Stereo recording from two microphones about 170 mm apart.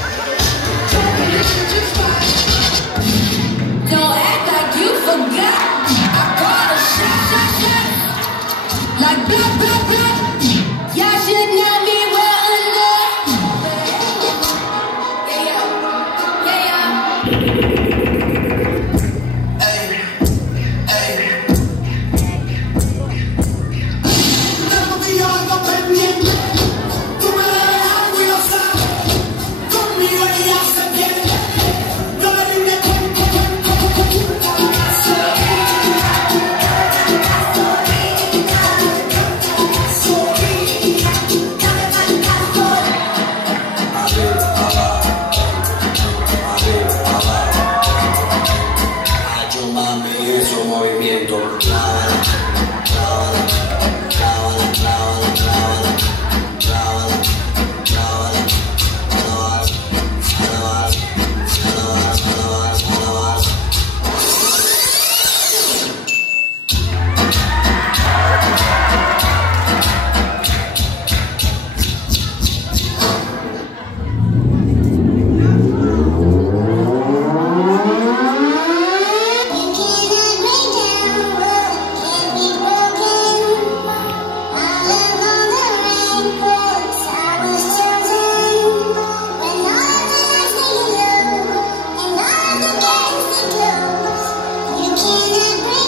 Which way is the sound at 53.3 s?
25° left (ahead or behind).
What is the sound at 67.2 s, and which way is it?
Music, 25° left (ahead or behind).